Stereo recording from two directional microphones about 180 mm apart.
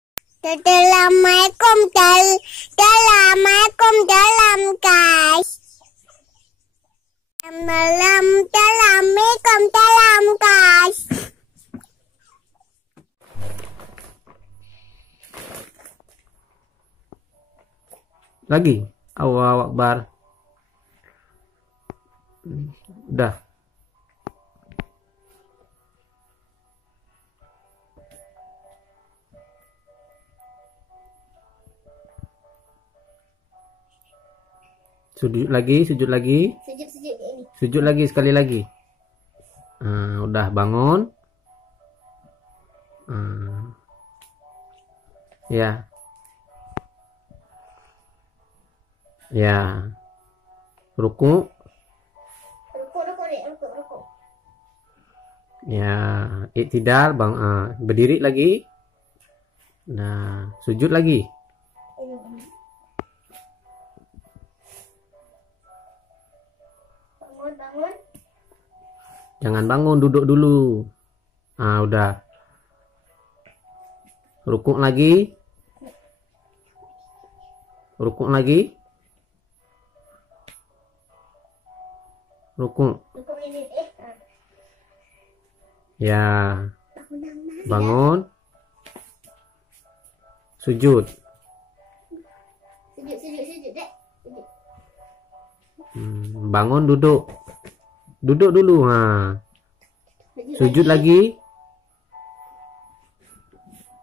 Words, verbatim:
Assalamualaikum, Assalamualaikum dalam guys. Malam Assalamualaikum dalam guys. Lagi, Allahu Akbar. Udah. Sujud lagi, sujud lagi. Sujud, sujud ini. Sujud lagi sekali lagi. Nah, udah bangun. Nah. Ya. Ya. Ruku. Ruku, ruku, ruku, ruku. Ya, iktidal, bang. Ah, berdiri lagi. Nah, sujud lagi. Bangun. Jangan bangun, duduk dulu. Ah, udah. Rukuk lagi. Rukuk lagi. Rukuk. Ya. Bangun. Sujud. Sujud, sujud, sujud, Dek. Hmm, bangun, duduk. Duduk dulu. Ha. Sujud lagi.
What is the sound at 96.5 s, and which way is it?
A man's voice, 15° right (ahead or behind).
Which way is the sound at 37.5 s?
15° right (ahead or behind).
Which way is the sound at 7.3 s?
5° right (ahead or behind).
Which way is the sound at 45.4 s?
15° right (ahead or behind).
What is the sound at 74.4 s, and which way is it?
A man's voice, 15° right (ahead or behind).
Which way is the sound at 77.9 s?
15° right (ahead or behind).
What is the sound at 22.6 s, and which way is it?
Speech, 15° right (ahead or behind).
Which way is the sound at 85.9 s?
15° right (ahead or behind).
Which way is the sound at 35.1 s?
15° right (ahead or behind).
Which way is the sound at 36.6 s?
55° right (ahead or behind).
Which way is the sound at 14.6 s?
15° right (ahead or behind).